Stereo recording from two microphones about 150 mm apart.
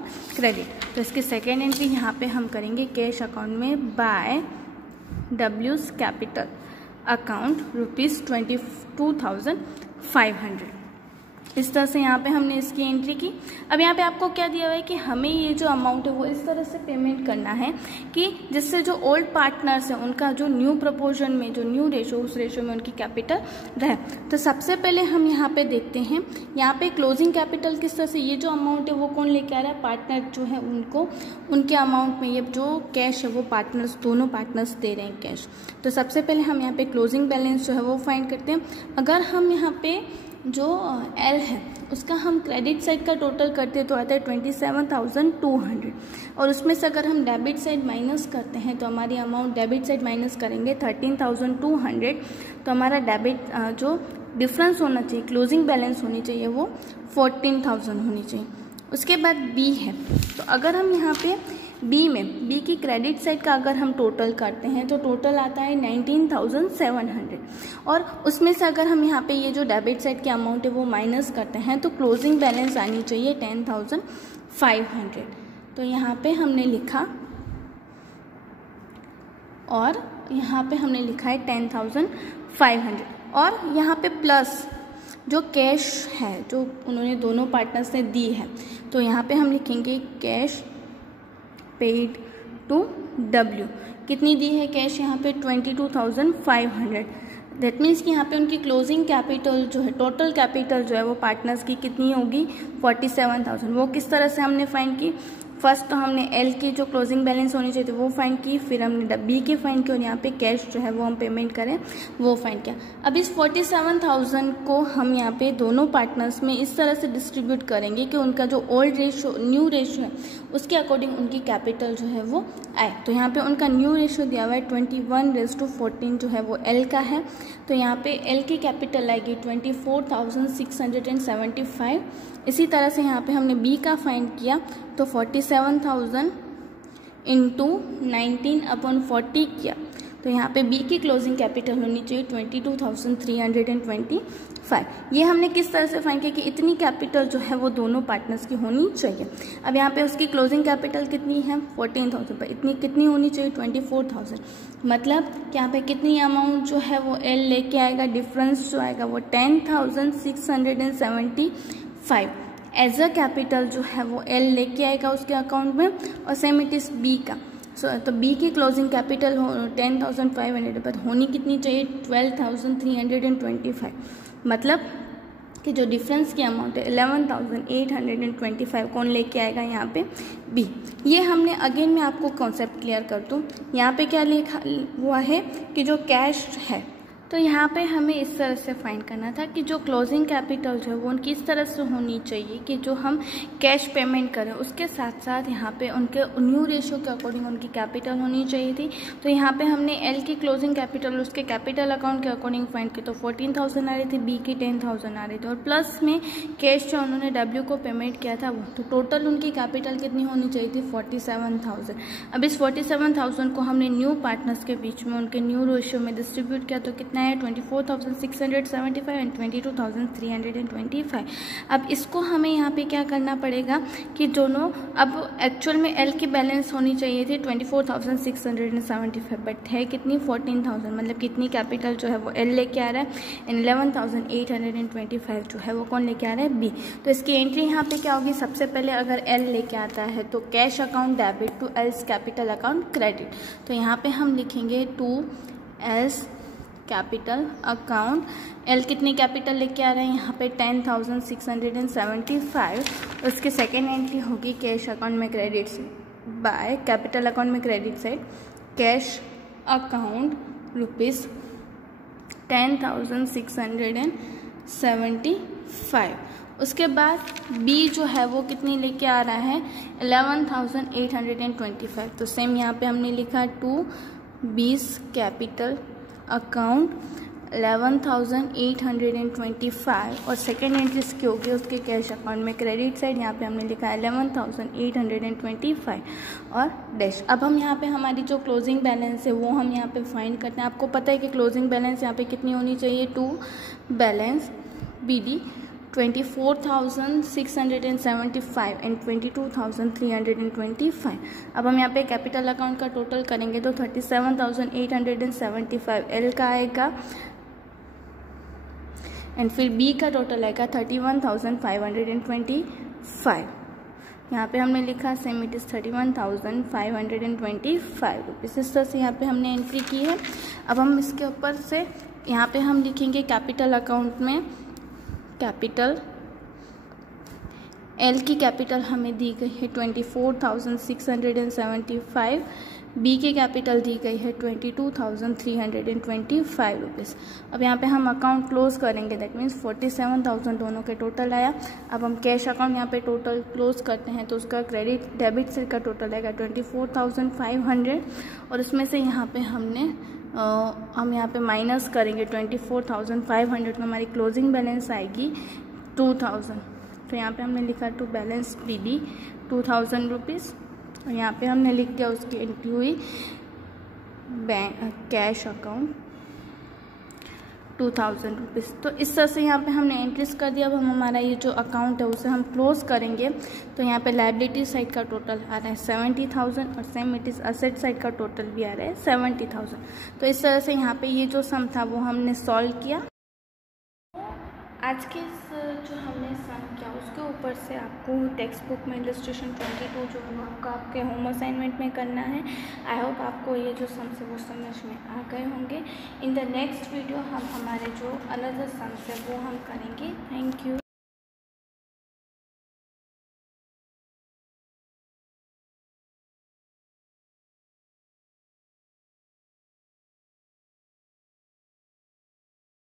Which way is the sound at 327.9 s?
30° right (ahead or behind).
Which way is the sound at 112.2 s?
35° right (ahead or behind).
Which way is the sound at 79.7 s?
40° right (ahead or behind).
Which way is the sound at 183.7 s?
20° right (ahead or behind).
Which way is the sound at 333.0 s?
40° right (ahead or behind).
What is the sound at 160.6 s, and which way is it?
A woman's voice, 20° right (ahead or behind).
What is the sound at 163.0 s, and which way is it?
A woman's voice, 20° right (ahead or behind).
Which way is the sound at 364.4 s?
20° right (ahead or behind).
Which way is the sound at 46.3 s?
15° right (ahead or behind).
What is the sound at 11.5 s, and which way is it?
A woman's voice, 15° right (ahead or behind).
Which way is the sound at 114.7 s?
20° right (ahead or behind).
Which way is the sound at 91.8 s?
20° right (ahead or behind).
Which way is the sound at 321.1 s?
20° right (ahead or behind).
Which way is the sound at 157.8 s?
20° right (ahead or behind).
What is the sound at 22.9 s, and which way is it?
A woman's voice, centre (ahead or behind).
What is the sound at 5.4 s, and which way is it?
A woman's voice, 15° right (ahead or behind).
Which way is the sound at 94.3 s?
40° right (ahead or behind).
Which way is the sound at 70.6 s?
40° right (ahead or behind).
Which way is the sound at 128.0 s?
40° right (ahead or behind).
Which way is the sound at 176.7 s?
20° right (ahead or behind).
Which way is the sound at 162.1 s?
45° right (ahead or behind).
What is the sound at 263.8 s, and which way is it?
A woman's voice, 35° right (ahead or behind).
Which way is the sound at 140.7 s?
45° right (ahead or behind).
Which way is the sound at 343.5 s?
35° right (ahead or behind).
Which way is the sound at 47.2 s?
35° right (ahead or behind).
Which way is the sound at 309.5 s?
40° right (ahead or behind).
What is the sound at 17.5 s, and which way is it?
A woman's voice, 15° right (ahead or behind).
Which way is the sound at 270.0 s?
5° right (ahead or behind).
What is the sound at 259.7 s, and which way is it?
A woman's voice, 45° right (ahead or behind).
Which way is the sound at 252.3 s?
20° right (ahead or behind).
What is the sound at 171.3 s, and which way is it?
A woman's voice, 35° right (ahead or behind).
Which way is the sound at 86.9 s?
40° right (ahead or behind).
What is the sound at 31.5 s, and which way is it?
A woman's voice, 25° right (ahead or behind).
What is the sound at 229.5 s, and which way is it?
A woman's voice, 10° right (ahead or behind).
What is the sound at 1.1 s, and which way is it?
A woman's voice, 10° right (ahead or behind).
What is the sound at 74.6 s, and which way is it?
A woman's voice, 40° right (ahead or behind).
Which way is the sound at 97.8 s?
35° right (ahead or behind).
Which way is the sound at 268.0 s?
30° right (ahead or behind).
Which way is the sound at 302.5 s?
40° right (ahead or behind).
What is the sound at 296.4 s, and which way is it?
A woman's voice, 45° right (ahead or behind).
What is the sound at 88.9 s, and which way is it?
A woman's voice, 25° right (ahead or behind).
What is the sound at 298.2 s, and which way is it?
A woman's voice, 20° right (ahead or behind).